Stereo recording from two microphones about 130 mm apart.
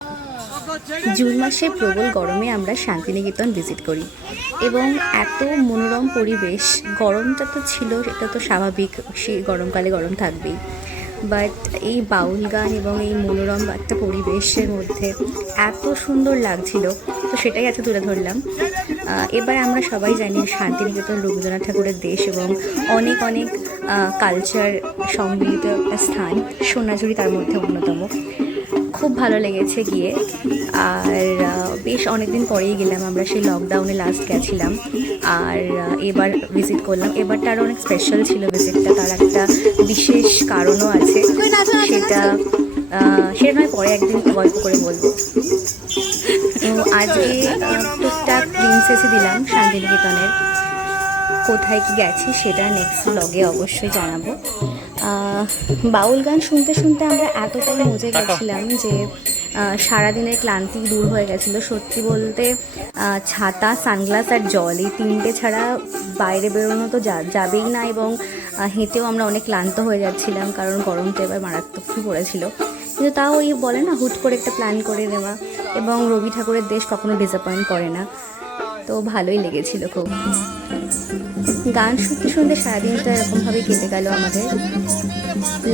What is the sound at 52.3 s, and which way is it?
Speech, 70° right (ahead or behind).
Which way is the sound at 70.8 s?
25° right (ahead or behind).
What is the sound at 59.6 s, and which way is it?
Speech, 15° right (ahead or behind).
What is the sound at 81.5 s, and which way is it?
Speech, 20° right (ahead or behind).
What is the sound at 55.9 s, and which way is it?
Speech, 10° right (ahead or behind).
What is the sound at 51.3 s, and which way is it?
Speech, 20° right (ahead or behind).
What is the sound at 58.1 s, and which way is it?
Speech, 10° left (ahead or behind).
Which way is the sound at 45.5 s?
10° left (ahead or behind).